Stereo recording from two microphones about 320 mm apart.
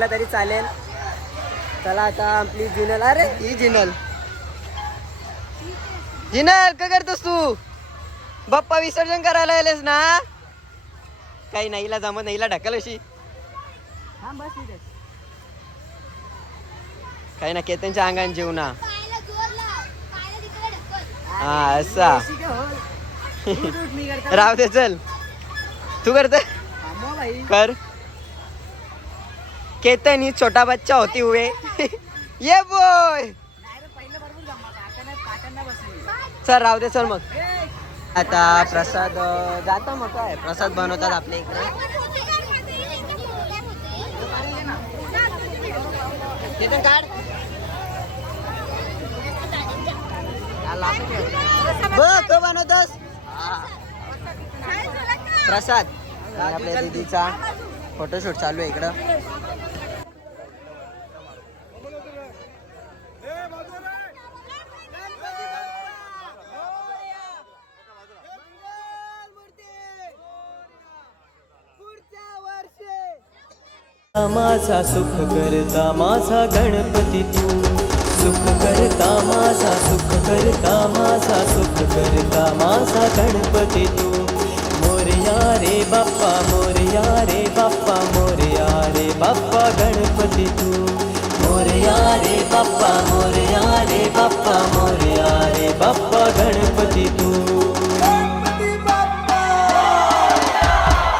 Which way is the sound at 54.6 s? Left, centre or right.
Right.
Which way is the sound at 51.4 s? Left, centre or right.
Right.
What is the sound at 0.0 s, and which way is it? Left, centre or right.
Speech, centre.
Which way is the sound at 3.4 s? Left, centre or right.
Right.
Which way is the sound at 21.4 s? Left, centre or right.
Centre.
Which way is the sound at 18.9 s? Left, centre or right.
Centre.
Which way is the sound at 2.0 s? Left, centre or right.
Centre.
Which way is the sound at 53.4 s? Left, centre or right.
Centre.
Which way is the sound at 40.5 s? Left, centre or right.
Centre.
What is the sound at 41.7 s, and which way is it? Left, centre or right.
Vehicle, centre.